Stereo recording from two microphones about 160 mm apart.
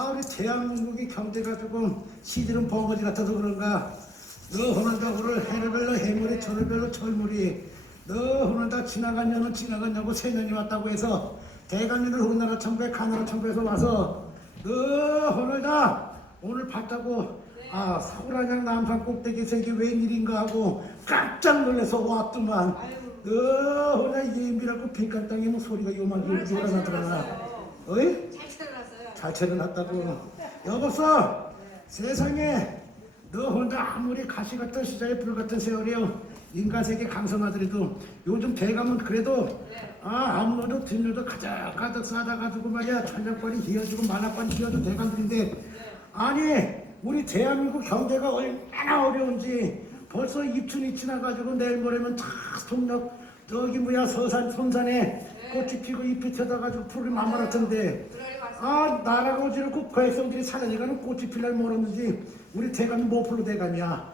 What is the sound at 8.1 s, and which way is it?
A man's voice, 20° left (ahead or behind).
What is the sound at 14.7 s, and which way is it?
A man's voice, 15° left (ahead or behind).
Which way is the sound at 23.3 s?
20° left (ahead or behind).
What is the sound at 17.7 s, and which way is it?
A man's voice, 10° left (ahead or behind).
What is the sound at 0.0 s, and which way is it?
A man's voice, 20° left (ahead or behind).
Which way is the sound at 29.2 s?
20° left (ahead or behind).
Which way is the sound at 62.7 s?
15° left (ahead or behind).